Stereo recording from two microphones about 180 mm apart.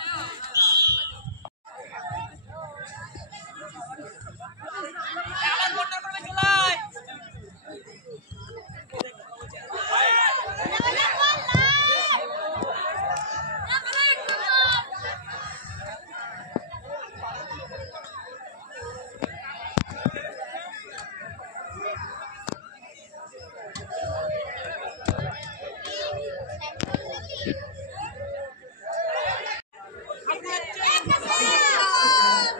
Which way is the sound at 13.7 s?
25° right (ahead or behind).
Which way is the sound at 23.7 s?
30° right (ahead or behind).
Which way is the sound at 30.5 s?
60° left (ahead or behind).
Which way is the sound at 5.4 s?
Centre (ahead or behind).